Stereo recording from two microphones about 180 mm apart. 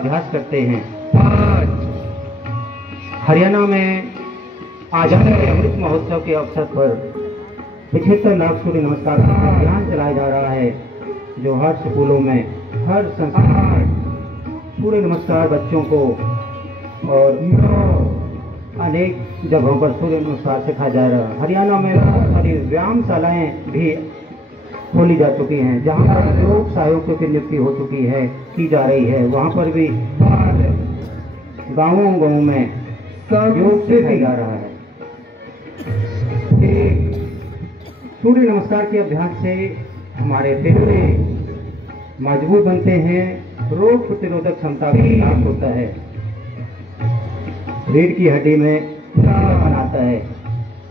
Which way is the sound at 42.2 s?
55° right (ahead or behind).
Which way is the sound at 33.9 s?
50° right (ahead or behind).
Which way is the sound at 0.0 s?
40° right (ahead or behind).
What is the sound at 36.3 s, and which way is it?
Music, 55° right (ahead or behind).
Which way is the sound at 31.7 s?
45° right (ahead or behind).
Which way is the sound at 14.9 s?
45° right (ahead or behind).